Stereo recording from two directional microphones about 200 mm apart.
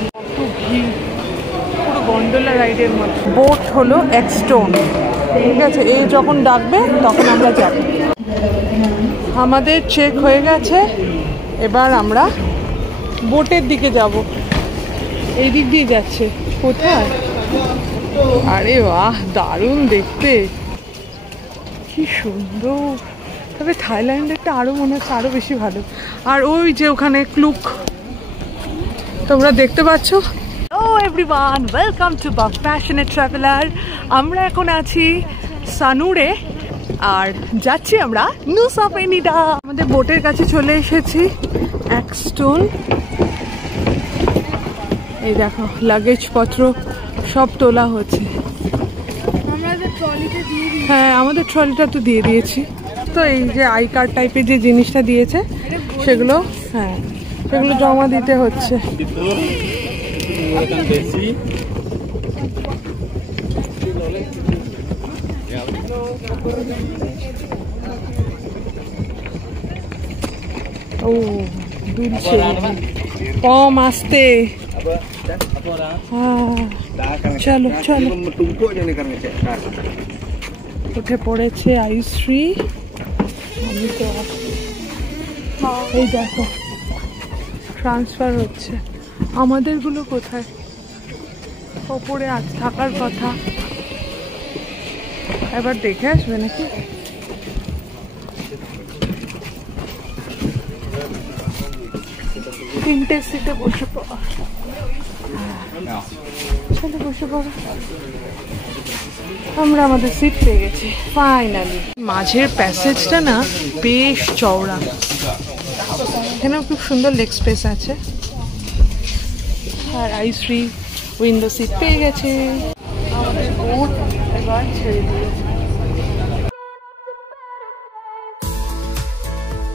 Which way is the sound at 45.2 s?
25° right (ahead or behind).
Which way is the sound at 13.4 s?
30° right (ahead or behind).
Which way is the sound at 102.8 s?
15° right (ahead or behind).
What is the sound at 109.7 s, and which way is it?
Speech, 10° right (ahead or behind).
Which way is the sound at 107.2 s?
20° right (ahead or behind).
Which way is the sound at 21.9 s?
15° right (ahead or behind).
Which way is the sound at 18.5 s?
15° right (ahead or behind).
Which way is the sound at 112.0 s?
Centre (ahead or behind).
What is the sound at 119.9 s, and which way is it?
Speech, 5° left (ahead or behind).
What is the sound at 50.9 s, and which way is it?
Speech, 25° right (ahead or behind).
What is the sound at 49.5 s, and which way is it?
Boat, 45° right (ahead or behind).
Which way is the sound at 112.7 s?
15° right (ahead or behind).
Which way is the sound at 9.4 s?
15° right (ahead or behind).